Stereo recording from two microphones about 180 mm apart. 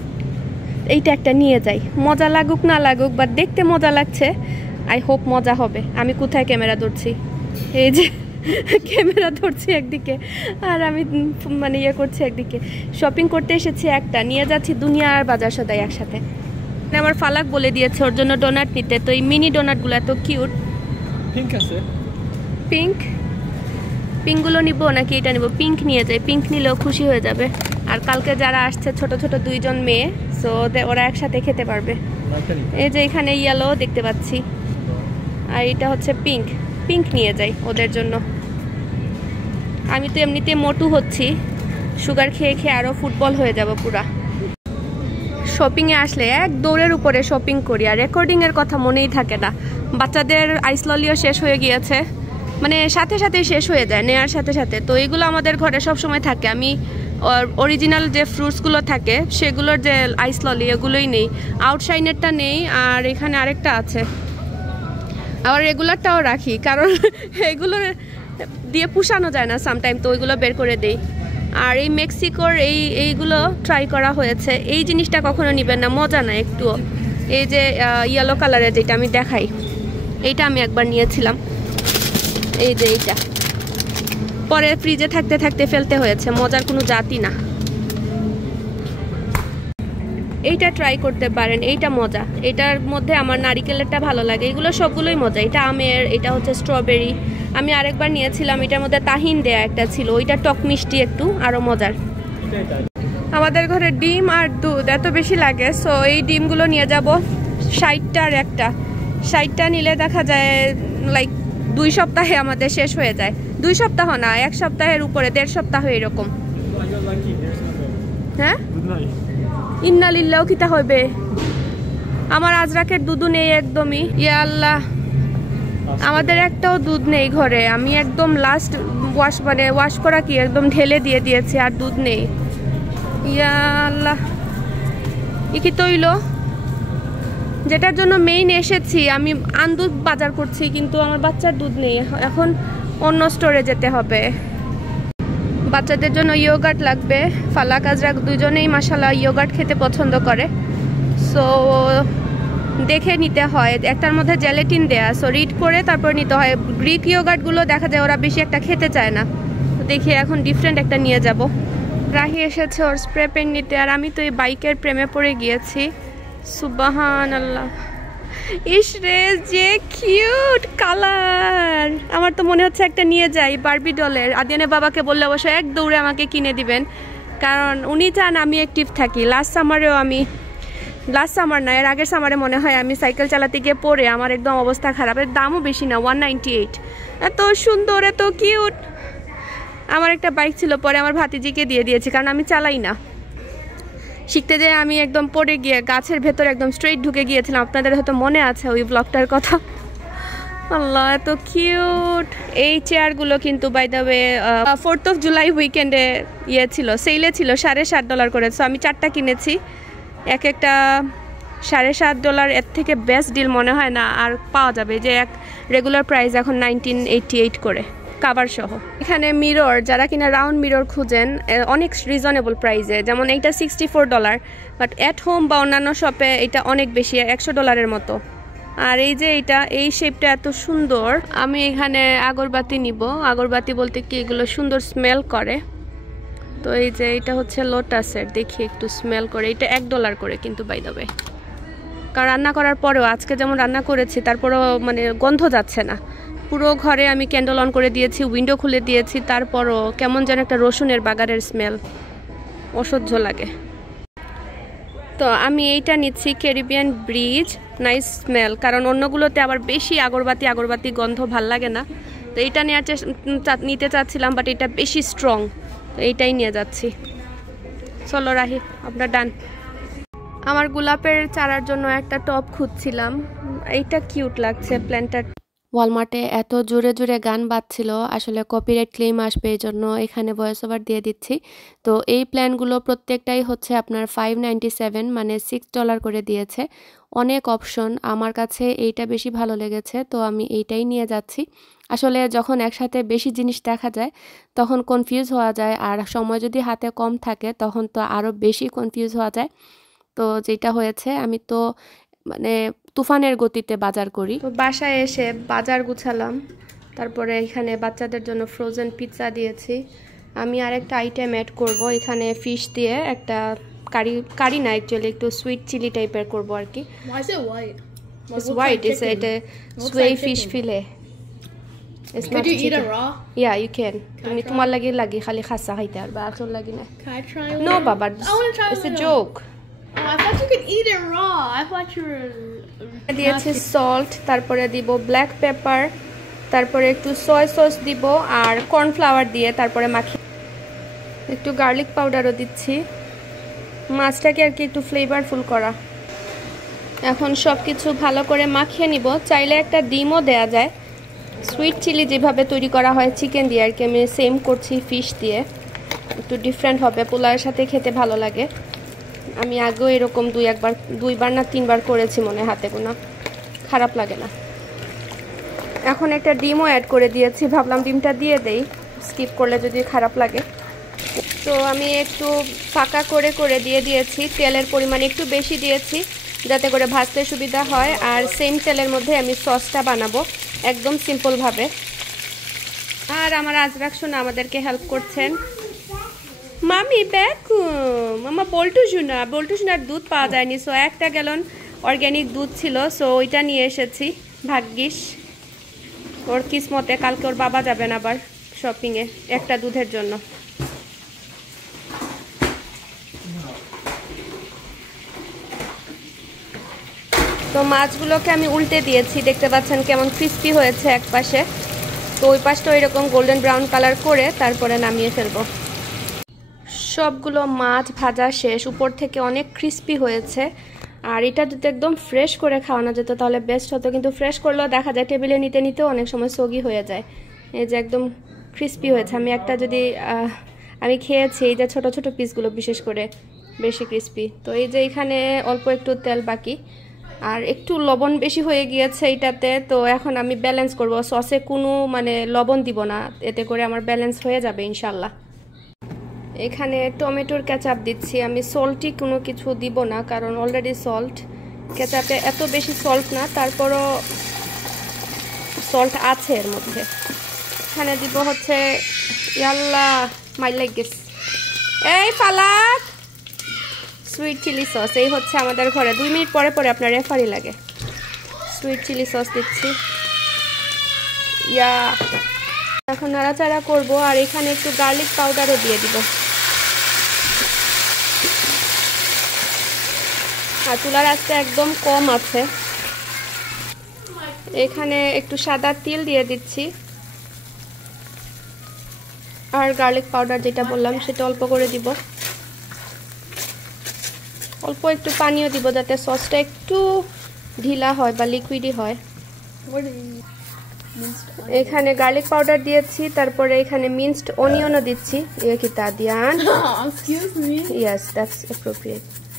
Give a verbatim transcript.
এইটা একটা নিয়ে যাই, মজা লাগুক না লাগুক, বাট দেখতে মজা লাগছে, আই হোপ মজা হবে। আমি কোথায় ক্যামেরা ধরছি, এই যে ক্যামেরা ধরছি একদিকে আর আমি মানে ইয়ে করছি একদিকে। শপিং করতে এসেছি একটা, নিয়ে যাচ্ছি দুনিয়া আর বাজার সদাই একসাথে। আমার ফালাক বলে দিয়েছে ওর জন্য ডোনাট নিতে, তো এই মিনি ডোনাটগুলো এত কিউট। পিঙ্ক আছে, পিঙ্ক পিঙ্কগুলো নিব নাকি এটা নিব? পিঙ্ক নিয়ে যাই, পিঙ্ক নিলেও খুশি হয়ে যাবে। আর কালকে যারা আসছে ছোট ছোট দুইজন মেয়ে, সো ওরা একসাথে খেতে পারবে। এই যে এখানে ইয়েলো দেখতে পাচ্ছি, আর এটা হচ্ছে পিঙ্ক, পিঙ্ক নিয়ে যাই ওদের জন্য। আমি তো এমনিতে মোটু হচ্ছি, সুগার খেয়ে খেয়ে আরও ফুটবল হয়ে যাব পুরা। শপিংয়ে আসলে এক দৌড়ের উপরে শপিং করি, আর রেকর্ডিংয়ের কথা মনেই থাকে না। বাচ্চাদের আইসললিও শেষ হয়ে গিয়েছে, মানে সাথে সাথে শেষ হয়ে যায় নেওয়ার সাথে সাথে। তো এগুলো আমাদের ঘরে সব সময় থাকে। আমি অরিজিনাল যে ফ্রুটসগুলো থাকে সেগুলোর যে আইসললি এগুলোই নেই, আউটশাইনেরটা নেই, আর এখানে আরেকটা আছে, আবার রেগুলারটাও রাখি, কারণ এগুলো দিয়ে পুষানো যায় না সামটাইম, তো ওইগুলো বের করে দেই। আর এই মেক্সিকোর এই এইগুলো ট্রাই করা হয়েছে, এই জিনিসটা কখনো নেবেন না, মজা না একটুও। এই যে ইয়েলো কালারের যেটা আমি দেখাই, এইটা আমি একবার নিয়েছিলাম, এই যে এইটা পরে ফ্রিজে থাকতে থাকতে ফেলতে হয়েছে, মজার কোনো জাতি না। এইটা ট্রাই করতে পারেন, এইটা মজা, এটার মধ্যে আমার নারিকেলেরটা ভালো লাগে। এগুলো সবগুলোই মজা, এটা আমের, এটা হচ্ছে স্ট্রবেরি। আমি আরেকবার নিয়েছিলাম, এটার মধ্যে তাহিন দেয়া একটা ছিল, ওইটা টক মিষ্টি একটু, আরও মজার। আমাদের ঘরে ডিম আর দুধ এত বেশি লাগে, সো এই ডিমগুলো নিয়ে যাব ষাটটার একটা। ষাটটা নিলে দেখা যায় লাইক দুই সপ্তাহে আমাদের শেষ হয়ে যায়। দুই সপ্তাহ না, এক সপ্তাহের উপরে, দেড় সপ্তাহ এরকম। হ্যাঁ, ইন্না লিল্লাহ কিতা হবে। আমার আজরাকের দুধও নেই একদমই, ইয়া আল্লাহ। আমাদের একটাও দুধ নেই ঘরে, আমি একদম লাস্ট ওয়াশ মানে ওয়াশ করা কি একদম ঢেলে দিয়ে দিয়েছি, আর দুধ নেই। ইয়া আল্লাহ, ই কি তৈল যেটার জন্য মেইন এসেছি, আমি আনদুধ বাজার করছি, কিন্তু আমার বাচ্চার দুধ নেই, এখন অন্য স্টোরে যেতে হবে। বাচ্চাদের জন্য ইয়োগার্ট লাগবে, ফালাক আজরাক দুজনেই মাশাআল্লাহ ইয়োগার্ট খেতে পছন্দ করে, সো দেখে নিতে হয়। একটার মধ্যে জেলেটিন দেয়া, সো রিড করে তারপর নিতে হয়। গ্রিক ইয়োগার্টগুলো দেখা যায় ওরা বেশি একটা খেতে চায় না, দেখি এখন ডিফারেন্ট একটা নিয়ে যাব। রাহি এসেছে ওর স্প্রে পেন নিতে, আর আমি তো এই বাইকের প্রেমে পড়ে গিয়েছি। সুবহানাল্লাহ, ইস রে যে কিউট কালার, আমার তো মনে হচ্ছে একটা নিয়ে যাই বারবি ডলের। আদিয়ানের বাবাকে বললে অবশ্য এক দৌড়ে আমাকে কিনে দিবেন, কারণ উনি চান আমি অ্যাক্টিভ থাকি। লাস্ট সামারেও আমি, লাস্ট সামার না এর আগের সামারে মনে হয় আমি সাইকেল চালাতে গিয়ে পড়ে আমার একদম অবস্থা খারাপ। এর দামও বেশি না, ওয়ান নাইনটি এইট। এত সুন্দর, এত কিউট। আমার একটা বাইক ছিল, পরে আমার ভাতিজিকে দিয়ে দিয়েছি, কারণ আমি চালাই না। শিখতে যেয়ে আমি একদম পড়ে গিয়ে গাছের ভেতরে একদম স্ট্রেইট ঢুকে গিয়েছিলাম, আপনাদের হয়তো মনে আছে ওই ব্লগটার কথা। আল্লাহ এত কিউট। এই চেয়ারগুলো কিন্তু by the way fourth of July উইকেন্ডে ইয়ে ছিল, সেলে ছিল, সাড়ে সাত ডলার করে। সো আমি চারটা কিনেছি, এক একটা সাড়ে সাত ডলার। এর থেকে বেস্ট ডিল মনে হয় না আর পাওয়া যাবে, যে এক রেগুলার প্রাইস এখন নাইনটিন এইটটি এইট করে কাভার সহ। এখানে মিরর, যারা কিনা রাউন্ড মিরর খুঁজেন অনেক রিজনেবল প্রাইসে, যেমন এইটা sixty four dollar, but at home বা অন্যান্য শপে এটা অনেক বেশি, একশো ডলারের মতো। আর এই যে এইটা, এই শেপটা এত সুন্দর। আমি এখানে আগরবাতি নিব, আগরবাতি বলতে কি এগুলো সুন্দর স্মেল করে। তো এই যে এটা হচ্ছে লোটাসের, দেখি একটু স্মেল করে। এটা এক ডলার করে কিন্তু বাই দ্য ওয়ে, কারণ রান্না করার পরেও আজকে যেমন রান্না করেছি তারপরেও মানে গন্ধ যাচ্ছে না। পুরো ঘরে আমি ক্যান্ডেল অন করে দিয়েছি, উইন্ডো খুলে দিয়েছি, তারপরও কেমন যেন একটা রসুনের বাগারের স্মেল, অসহ্য লাগে। তো আমি এইটা নিচ্ছি, ক্যারিবিয়ান ব্রিজ, নাইস স্মেল, কারণ অন্যগুলোতে আবার বেশি আগরবাতি আগরবাতি গন্ধ ভাল লাগে না। তো এইটা নেওয়ার নিতে চাচ্ছিলাম, বাট এটা বেশি স্ট্রং, তো এইটাই নিয়ে যাচ্ছি। চলো রাহি, আমরা ডান। আমার গোলাপের চারার জন্য একটা টব খুঁজছিলাম, এইটা কিউট লাগছে প্ল্যান্টার। ওয়ালমার্টে এত জোরে জোরে গান বাজছিল, আসলে কপিরাইট ক্লেম আসবে, এই জন্য এখানে ভয়েস ওভার দিয়ে দিচ্ছি। তো এই প্ল্যানগুলো প্রত্যেকটাই হচ্ছে আপনার ফাইভ নাইনটি সেভেন মানে সিক্স ডলার করে দিয়েছে। অনেক অপশন, আমার কাছে এইটা বেশি ভালো লেগেছে, তো আমি এইটাই নিয়ে যাচ্ছি। আসলে যখন একসাথে বেশি জিনিস দেখা যায় তখন কনফিউজ হওয়া যায়, আর সময় যদি হাতে কম থাকে তখন তো আরও বেশি কনফিউজ হওয়া যায়। তো যেটা হয়েছে, আমি তো মানে তুফানের গতিতে বাজার করি। তো বাসায় এসে বাজার গুছালাম, তারপরে এখানে বাচ্চাদের জন্য ফ্রোজেন পিৎজা দিয়েছি। আমি আরেকটা আইটেম অ্যাড করব, এখানে ফিশ দিয়ে একটা কারি কারি না অ্যাকচুয়ালি একটু সুইট চিলি টাইপের করব আর কি। It's white. It's a, a sway like fish fillet. It's Could not you chicken. Eat it raw? Yeah, you can. তুমি তোমার লাগি লাগি খালি খাসা খাইতে আর বাসর লাগি না। Can I try one? No, Baba. I want to try It's a joke. Oh, I thought you could eat it raw. I thought you were দিয়েছি salt, তারপরে দিব black pepper, তারপরে একটু soy sauce দিব আর corn flour দিয়ে তারপরে মাখি। একটু garlic powderও দিচ্ছি, মাছটাকে আর কি একটু ফ্লেভারফুল করা। এখন সব কিছু ভালো করে মাখিয়ে নিব। চাইলে একটা ডিমও দেয়া যায়। সুইট চিলি যেভাবে তৈরি করা হয় চিকেন দিয়ে আর কি, আমি সেম করছি ফিশ দিয়ে, একটু ডিফারেন্ট হবে, পোলাওয়ের সাথে খেতে ভালো লাগে। আমি আগেও এরকম দুই একবার দুইবার না তিনবার করেছি মনে হাতে গোনা, খারাপ লাগে না। এখন একটা ডিমও অ্যাড করে দিয়েছি, ভাবলাম ডিমটা দিয়ে দেই, স্কিপ করলে যদি খারাপ লাগে। তো আমি একটু ফাঁকা করে করে দিয়ে দিয়েছি, তেলের পরিমাণ একটু বেশি দিয়েছি যাতে করে ভাজতে সুবিধা হয়। আর সেম তেলের মধ্যে আমি সসটা বানাবো একদম সিম্পলভাবে। আর আমার আজরাক সোনা আমাদেরকে হেল্প করছেন। মামি ব্যাকুম, আমার বল্টু সোনা, বল্টু সোনার দুধ পাওয়া যায়নি, সো একটা গ্যালন অর্গ্যানিক দুধ ছিল, সো ওইটা নিয়ে এসেছি। ভাগ্যিস ওর কিসমতে কালকে ওর বাবা যাবেন আবার শপিংয়ে একটা দুধের জন্য। তো মাছগুলোকে আমি উল্টে দিয়েছি, দেখতে পাচ্ছেন কেমন ক্রিস্পি হয়েছে এক পাশে। তো ওই পাশটা এরকম গোল্ডেন ব্রাউন কালার করে তারপরে নামিয়ে ফেলবো। সবগুলো মাছ ভাজা শেষ, উপর থেকে অনেক ক্রিস্পি হয়েছে। আর এটা যদি একদম ফ্রেশ করে খাওয়ানো যেত তাহলে বেস্ট হতো, কিন্তু ফ্রেশ করলেও দেখা যায় টেবিলে নিতে নিতেও অনেক সময় সগি হয়ে যায়। এই যে একদম ক্রিস্পি হয়েছে। আমি একটা যদি আমি খেয়েছি, এই যে ছোটো ছোটো পিসগুলো বিশেষ করে বেশি ক্রিস্পি। তো এই যে এখানে অল্প একটু তেল বাকি, আর একটু লবণ বেশি হয়ে গিয়েছে এইটাতে। তো এখন আমি ব্যালেন্স করব, সসে কোনো মানে লবণ দিব না, এতে করে আমার ব্যালেন্স হয়ে যাবে ইনশাল্লাহ। এখানে টমেটোর কেচাপ দিচ্ছি, আমি সল্টি কোনো কিছু দিব না কারণ অলরেডি সল্ট কেচাপে এত বেশি সল্ট না, তারপরও সল্ট আছে এর মধ্যে। এখানে দিব হচ্ছে ইয়াল্লা মাই লেগেস এই পালাক সুইট চিলি সস। এই হচ্ছে আমাদের ঘরে দুই মিনিট পরে পরে আপনার রেফারি লাগে। সুইট চিলি সস দিচ্ছি, ইয়া এখন নাড়াচাড়া করব। আর এখানে একটু গার্লিক পাউডারও দিয়ে দিব। আর চুলার আঁচটা একদম কম আছে। এখানে একটু সাদা তিল দিয়ে দিচ্ছি, আর গার্লিক পাউডার যেটা বললাম সেটা অল্প করে দিব। অল্প একটু পানিও দিব যাতে সসটা একটু ঢিলা হয় বা লিকুইডই হয়। এখানে গার্লিক পাউডার দিয়েছি, তারপরে এখানে মিন্সড অনিয়নও দিচ্ছি। ইয়ে কি তা দিয়ান? Excuse me. Yes, that's appropriate.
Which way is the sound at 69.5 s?
5° left (ahead or behind).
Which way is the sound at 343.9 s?
5° right (ahead or behind).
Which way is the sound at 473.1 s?
5° left (ahead or behind).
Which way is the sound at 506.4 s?
35° left (ahead or behind).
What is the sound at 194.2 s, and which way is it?
Speech, 15° left (ahead or behind).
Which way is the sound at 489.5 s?
Centre (ahead or behind).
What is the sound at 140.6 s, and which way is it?
A woman's voice, 30° left (ahead or behind).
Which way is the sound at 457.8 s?
10° left (ahead or behind).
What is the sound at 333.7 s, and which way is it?
A woman's voice, 5° right (ahead or behind).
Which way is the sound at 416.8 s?
5° left (ahead or behind).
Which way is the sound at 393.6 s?
5° right (ahead or behind).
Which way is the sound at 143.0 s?
10° left (ahead or behind).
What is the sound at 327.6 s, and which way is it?
A woman's voice, 5° left (ahead or behind).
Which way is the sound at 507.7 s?
5° right (ahead or behind).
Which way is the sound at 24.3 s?
10° right (ahead or behind).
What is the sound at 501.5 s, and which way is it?
A woman's voice, 10° right (ahead or behind).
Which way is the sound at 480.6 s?
5° left (ahead or behind).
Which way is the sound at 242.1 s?
5° left (ahead or behind).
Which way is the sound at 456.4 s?
10° left (ahead or behind).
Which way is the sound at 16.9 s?
Centre (ahead or behind).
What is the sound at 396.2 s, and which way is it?
Speech, 5° right (ahead or behind).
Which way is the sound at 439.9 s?
5° right (ahead or behind).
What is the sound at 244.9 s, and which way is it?
Speech, 10° left (ahead or behind).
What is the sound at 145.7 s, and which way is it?
Speech, centre (ahead or behind).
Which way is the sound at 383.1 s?
Centre (ahead or behind).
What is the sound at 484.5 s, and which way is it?
Speech, centre (ahead or behind).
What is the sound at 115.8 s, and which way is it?
Speech, 5° left (ahead or behind).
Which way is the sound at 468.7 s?
5° right (ahead or behind).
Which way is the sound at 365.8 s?
10° right (ahead or behind).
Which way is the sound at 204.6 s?
10° right (ahead or behind).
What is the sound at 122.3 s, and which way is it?
Speech, 5° left (ahead or behind).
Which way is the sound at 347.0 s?
Centre (ahead or behind).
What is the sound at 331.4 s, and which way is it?
A woman's voice, 10° right (ahead or behind).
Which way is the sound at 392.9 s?
5° right (ahead or behind).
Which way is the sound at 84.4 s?
Centre (ahead or behind).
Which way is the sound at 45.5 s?
10° left (ahead or behind).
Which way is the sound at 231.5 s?
5° left (ahead or behind).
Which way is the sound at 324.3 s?
Centre (ahead or behind).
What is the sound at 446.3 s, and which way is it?
Speech, centre (ahead or behind).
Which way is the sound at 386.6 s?
Centre (ahead or behind).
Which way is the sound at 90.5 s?
5° right (ahead or behind).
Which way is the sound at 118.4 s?
15° left (ahead or behind).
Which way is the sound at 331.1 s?
25° right (ahead or behind).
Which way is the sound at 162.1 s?
Centre (ahead or behind).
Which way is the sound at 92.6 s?
5° right (ahead or behind).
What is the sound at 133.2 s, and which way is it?
Speech, 10° left (ahead or behind).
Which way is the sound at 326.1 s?
15° left (ahead or behind).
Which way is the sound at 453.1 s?
10° left (ahead or behind).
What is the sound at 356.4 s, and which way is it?
A woman's voice, centre (ahead or behind).